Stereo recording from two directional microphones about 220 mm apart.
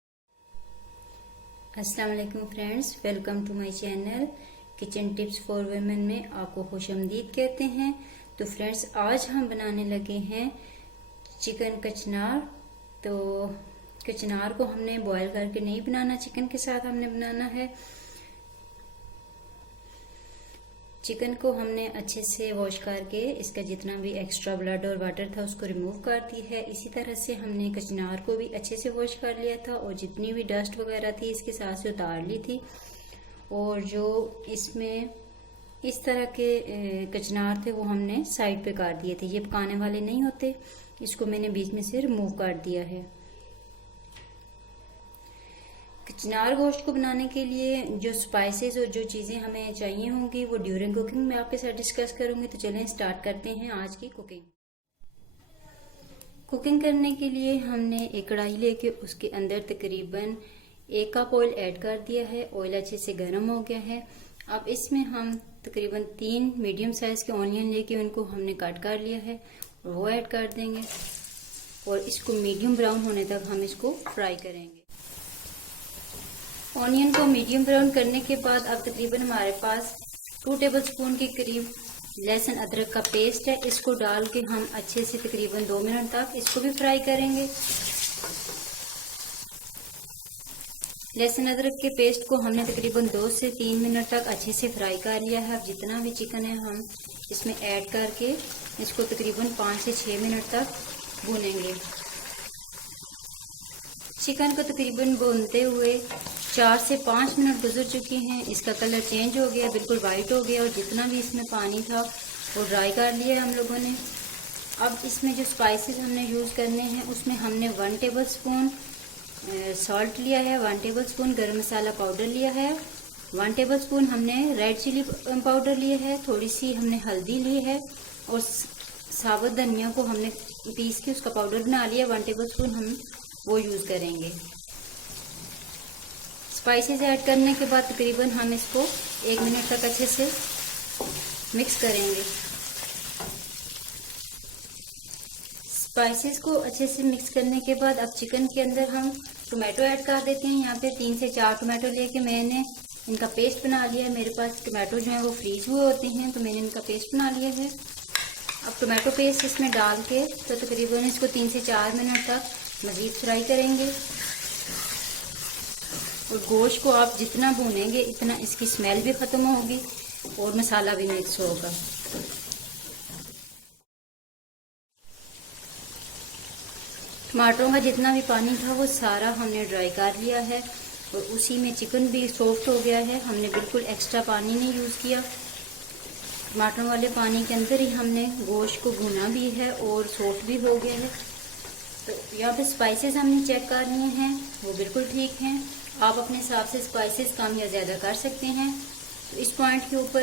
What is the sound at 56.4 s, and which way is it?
A woman's voice, 45° right (ahead or behind).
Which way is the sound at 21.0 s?
40° right (ahead or behind).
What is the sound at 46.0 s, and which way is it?
A woman's voice, 45° right (ahead or behind).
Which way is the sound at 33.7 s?
45° right (ahead or behind).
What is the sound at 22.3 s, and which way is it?
A woman's voice, 40° right (ahead or behind).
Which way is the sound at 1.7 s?
45° right (ahead or behind).